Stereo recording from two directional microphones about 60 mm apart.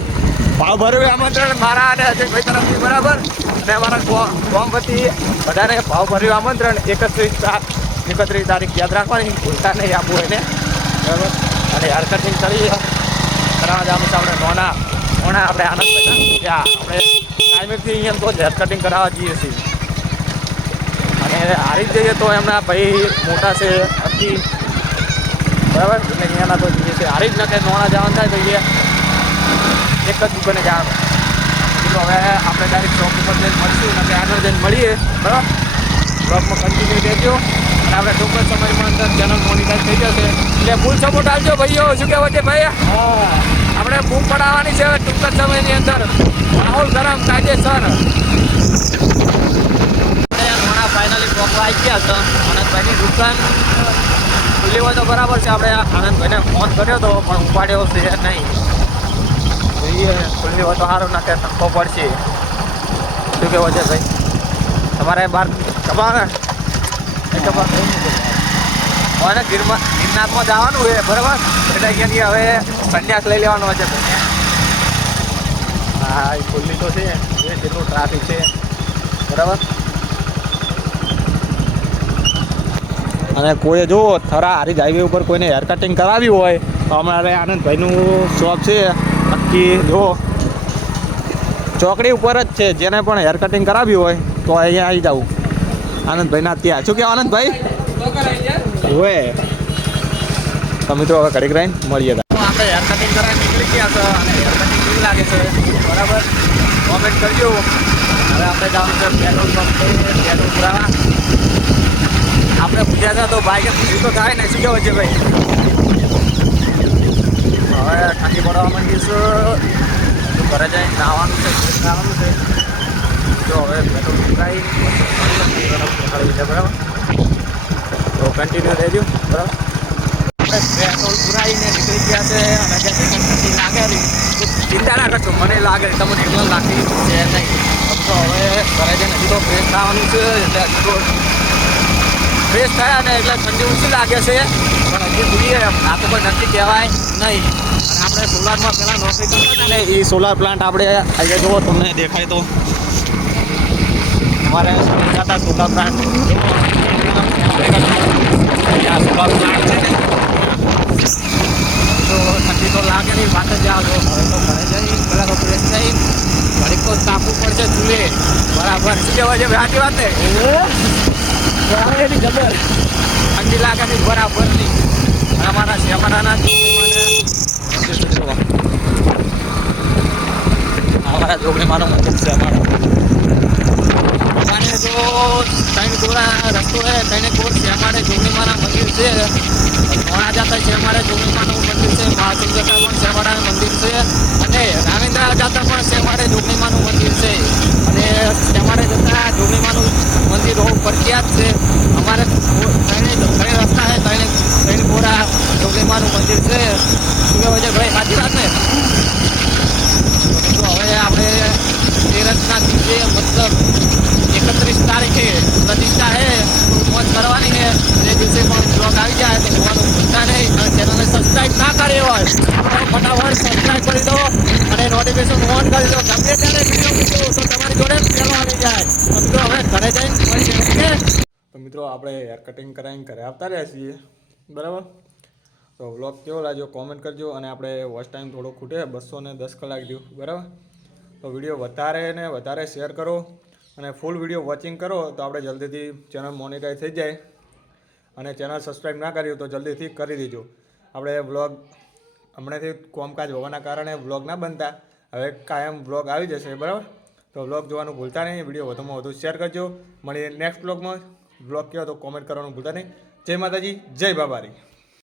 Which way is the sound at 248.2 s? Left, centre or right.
Right.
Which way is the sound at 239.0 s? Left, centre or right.
Right.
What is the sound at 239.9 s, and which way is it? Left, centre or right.
A man's voice, centre.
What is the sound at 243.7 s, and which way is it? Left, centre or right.
A man's voice, right.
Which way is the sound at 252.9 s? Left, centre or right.
Centre.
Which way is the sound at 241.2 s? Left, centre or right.
Right.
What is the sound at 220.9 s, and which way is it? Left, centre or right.
Vehicle, centre.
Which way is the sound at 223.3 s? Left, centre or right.
Centre.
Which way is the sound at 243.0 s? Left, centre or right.
Centre.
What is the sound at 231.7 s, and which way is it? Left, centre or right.
A man's voice, right.